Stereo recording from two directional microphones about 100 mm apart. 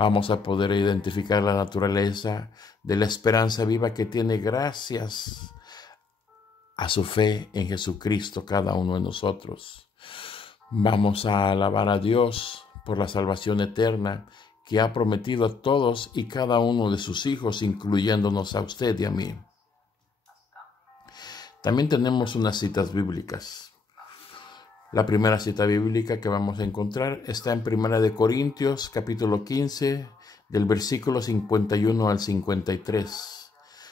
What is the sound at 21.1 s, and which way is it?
Speech, 45° left (ahead or behind).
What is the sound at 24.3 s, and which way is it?
Music, 55° left (ahead or behind).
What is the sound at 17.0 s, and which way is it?
Speech, 50° left (ahead or behind).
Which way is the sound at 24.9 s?
40° left (ahead or behind).